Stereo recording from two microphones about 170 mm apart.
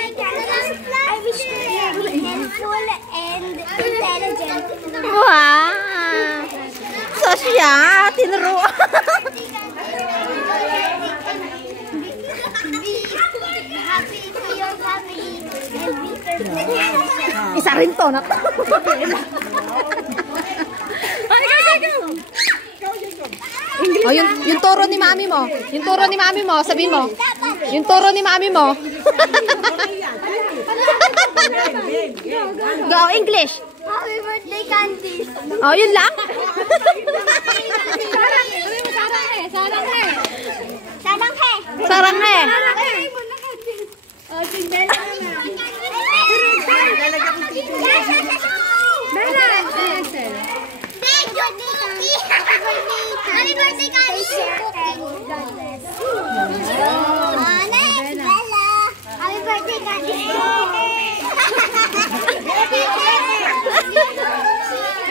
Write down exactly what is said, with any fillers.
I wish to be helpful and intelligent. Wow! So siya, tinuro. Isa rin to na to. Oh, yung, yung toro ni mami mo. Yung toro ni mami mo, sabihin mo. Yung toro ni mami mo. Go, English. Happy birthday, Candice. Oh, yun lang? Sarang he. Sarang he. Sarang he. Oh, Cinderella na. Bella. Happy birthday, Candice. Happy birthday, Candice.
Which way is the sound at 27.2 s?
25° right (ahead or behind).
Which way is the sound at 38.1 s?
55° right (ahead or behind).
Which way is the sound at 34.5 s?
20° left (ahead or behind).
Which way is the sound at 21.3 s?
75° right (ahead or behind).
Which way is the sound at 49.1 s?
55° right (ahead or behind).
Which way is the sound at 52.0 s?
65° left (ahead or behind).